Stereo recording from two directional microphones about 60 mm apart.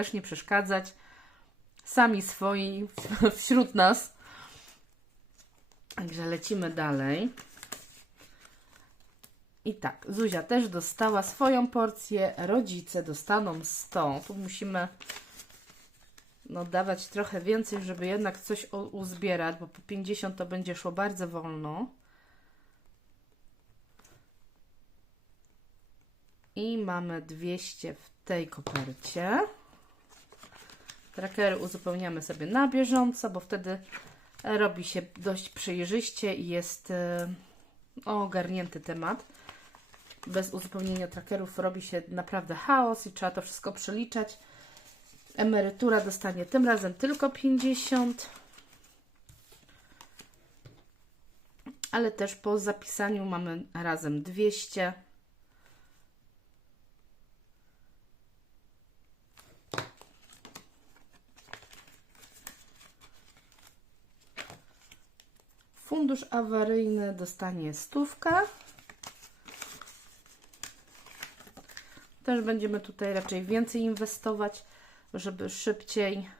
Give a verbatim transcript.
też nie przeszkadzać. Sami swoi wśród nas. Także lecimy dalej. I tak, Zuzia też dostała swoją porcję, rodzice dostaną sto. Tu musimy no, dawać trochę więcej, żeby jednak coś uzbierać, bo po pięćdziesiąt to będzie szło bardzo wolno. I mamy dwieście w tej kopercie. Trackery uzupełniamy sobie na bieżąco, bo wtedy robi się dość przejrzyście i jest ogarnięty temat. Bez uzupełnienia trackerów robi się naprawdę chaos i trzeba to wszystko przeliczać. Emerytura dostanie tym razem tylko pięćdziesiąt. Ale też po zapisaniu mamy razem dwieście. Fundusz awaryjny dostanie stówkę. Też będziemy tutaj raczej więcej inwestować, żeby szybciej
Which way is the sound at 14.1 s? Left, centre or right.
Centre.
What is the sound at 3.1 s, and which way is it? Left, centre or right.
Speech, right.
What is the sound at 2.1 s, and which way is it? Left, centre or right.
Speech, right.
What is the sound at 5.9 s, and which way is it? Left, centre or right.
Speech, right.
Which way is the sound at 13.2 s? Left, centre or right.
Right.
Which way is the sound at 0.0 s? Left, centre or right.
Right.